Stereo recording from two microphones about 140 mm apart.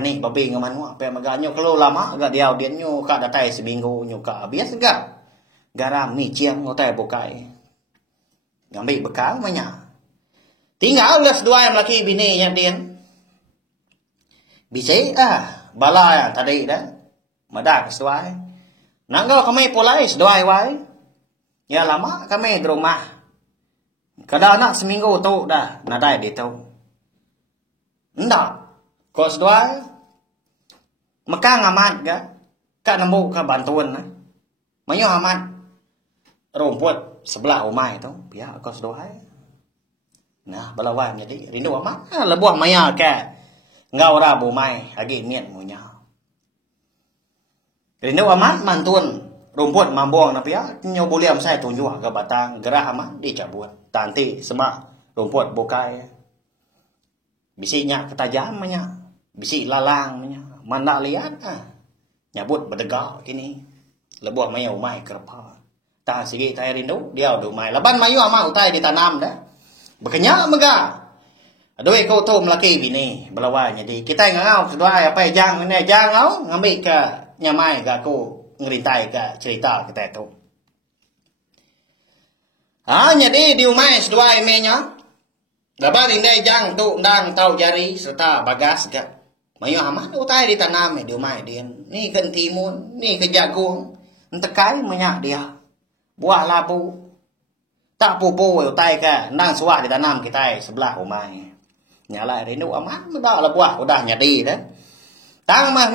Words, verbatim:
Nih babi ngaman mo apa maganyo kalau lama ga diaw din nyo ka datay si bingo nyo ka bias ga garam mi chiang ngo tay bukai ngambil bekal manya tinggal les dua yang laki bini yang din bisa ah bala yang tadi dah madak dua nanggal kami polai dua wai ya lama kami di rumah kada nak seminggu tu dah nadai di tu ndak kos dua maka ngamat ga ka nemu ka bantuan na manyo amat rumput sebelah rumah itu pihak kos dua nah balawan jadi rindu amat lebuah maya ka ngau ra bu mai agi niat mo nya rindu amat bantuan rumput mambuang na pihak nyo buliam sai tunjuk ka batang gerah amat dicabut tanti semak rumput bukai bisinya ketajam manya bisi lalang manya mana lihat ah nyabut bedegak kini lebuah maya umai kerpa ta sigi tai rindu dia do mai laban mayu ama utai ditanam dah bekenya mega adoi kau tu melaki bini belawan jadi kita ngau kedua apa jang ni jang ngau ngambil ke nyamai ga ku ngerintai ke cerita kita tu ah jadi di umai sedua emenya laban ini jang tu ndang tau jari serta bagas ke mayu amat utai ditanam di umai dia ni ke timun ni ke jagung entekai menyak dia buah labu tak pupu utai ke nang suah ditanam kita sebelah umai nyala rindu amat dah lah buah udah nyadi dah tang mah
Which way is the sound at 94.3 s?
20° right (ahead or behind).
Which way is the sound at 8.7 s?
25° right (ahead or behind).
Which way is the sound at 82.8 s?
25° right (ahead or behind).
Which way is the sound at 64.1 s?
35° right (ahead or behind).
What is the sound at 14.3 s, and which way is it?
A man's voice, 35° right (ahead or behind).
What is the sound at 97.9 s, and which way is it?
A man's voice, 25° right (ahead or behind).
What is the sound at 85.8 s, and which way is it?
Speech, 50° right (ahead or behind).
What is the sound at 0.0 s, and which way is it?
A man's voice, 20° right (ahead or behind).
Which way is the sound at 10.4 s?
35° right (ahead or behind).